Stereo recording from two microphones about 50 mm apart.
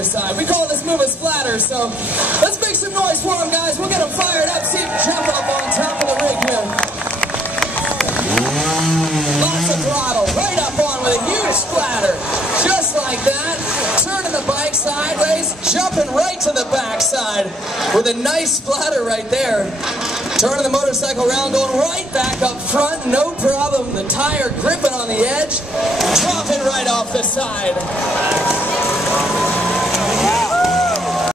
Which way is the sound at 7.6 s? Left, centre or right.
Centre.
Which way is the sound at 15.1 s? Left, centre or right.
Centre.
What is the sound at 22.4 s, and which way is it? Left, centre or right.
Speech, right.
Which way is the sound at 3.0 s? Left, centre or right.
Right.